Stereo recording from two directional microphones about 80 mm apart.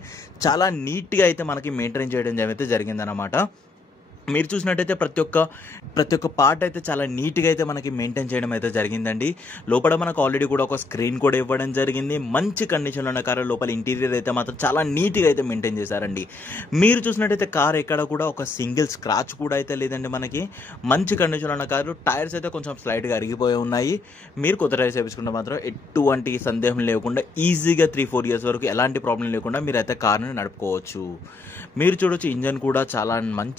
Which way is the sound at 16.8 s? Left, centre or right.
Left.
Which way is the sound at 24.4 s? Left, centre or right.
Left.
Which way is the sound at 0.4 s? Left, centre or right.
Left.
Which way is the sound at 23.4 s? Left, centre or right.
Left.